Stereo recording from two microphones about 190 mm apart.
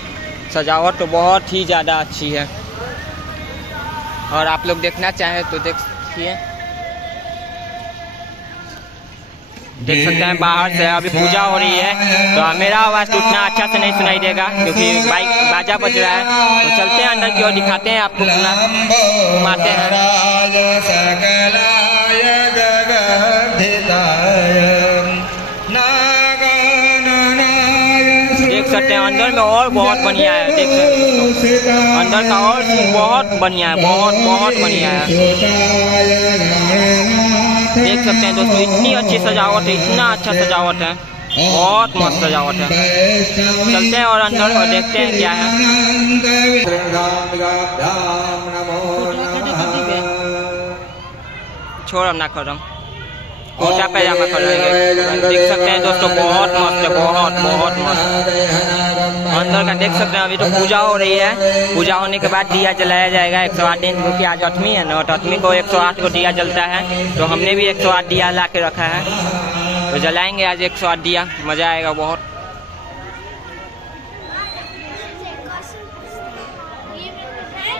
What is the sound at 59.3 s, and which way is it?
A man's voice, centre (ahead or behind).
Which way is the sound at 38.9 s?
Centre (ahead or behind).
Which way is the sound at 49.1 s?
40° right (ahead or behind).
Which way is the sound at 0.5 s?
15° left (ahead or behind).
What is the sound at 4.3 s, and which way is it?
A man's voice, 5° left (ahead or behind).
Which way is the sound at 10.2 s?
Centre (ahead or behind).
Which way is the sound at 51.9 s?
5° left (ahead or behind).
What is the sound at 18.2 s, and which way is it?
Music, 65° left (ahead or behind).